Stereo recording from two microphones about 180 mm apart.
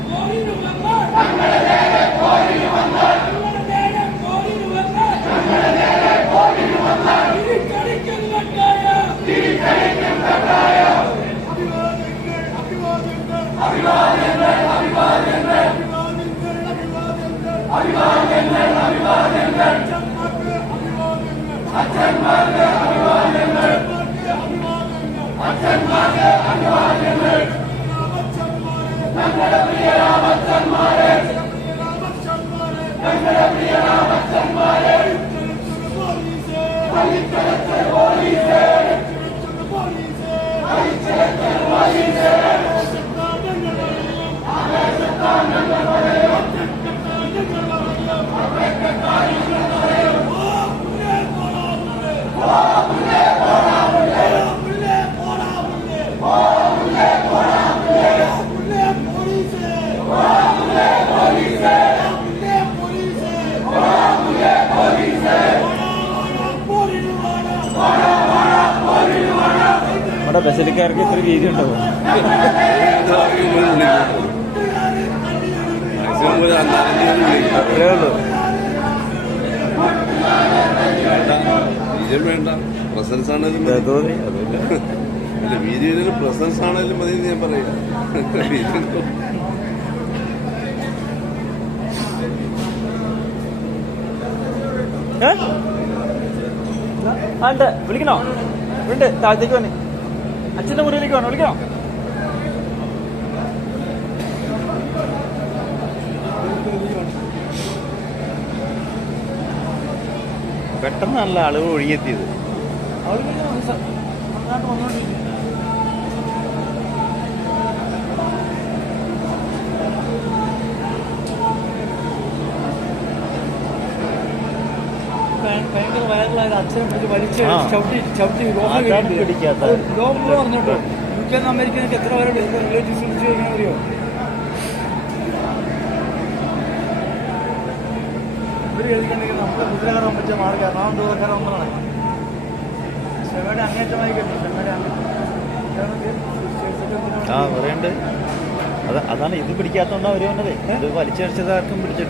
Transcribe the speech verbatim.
അവിടെ ബസ്സിലിക്കാർക്ക് ഇത്ര വീതി ഉണ്ടാവും. അത്രേ ഉള്ളൂ. വേണ്ട പ്രസൻസ് ആണെങ്കിലും തോന്നി അതില്ല. വീതിയിൽ പ്രസൻസ് ആണെങ്കിലും മതി ഞാൻ പറയാം. ഉണ്ട് വിളിക്കണോ? ഉണ്ട് താഴത്തേക്ക് വന്നേ. അച്ഛൻ്റെ മുറിയിലേക്ക് വേണം. വിളിക്കണോ? പെട്ടെന്നല്ല ആളുകൾ ഒഴുകിയെത്തിയത്. ഭയങ്കര വയറിലായത് അച്ഛനെ പിടിച്ച് വലിച്ച് ചവിട്ടി ചവിട്ടി പിടിക്കാത്ത ലോകം പറഞ്ഞിട്ടോ. യു കെ അമേരിക്കനൊക്കെ എത്ര പേരെ റിലേറ്റീവ്സ് വിളിച്ചു കഴിഞ്ഞാൽ അറിയോ? ഇവർ കഴിക്കണമെങ്കിൽ നമ്മളെ കുതിരകയറാൻ പറ്റിയ മാർഗ്ഗം എറണാകുളം ദൂരക്കാരൻ ഒന്നാണ്. ക്ഷമയുടെ അങ്ങേറ്റമായി കേട്ടോ. ക്ഷമയുടെ ആ പറയുന്നുണ്ട്. അത് അതാണ് ഇത് പിടിക്കാത്തതുകൊണ്ടാണ് അവർ വന്നത്. ഇത് വലിച്ചടിച്ചത് ആർക്കും പിടിച്ചിട്ട്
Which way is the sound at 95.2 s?
20° right (ahead or behind).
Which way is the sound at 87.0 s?
50° left (ahead or behind).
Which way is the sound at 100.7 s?
10° right (ahead or behind).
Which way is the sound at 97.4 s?
10° right (ahead or behind).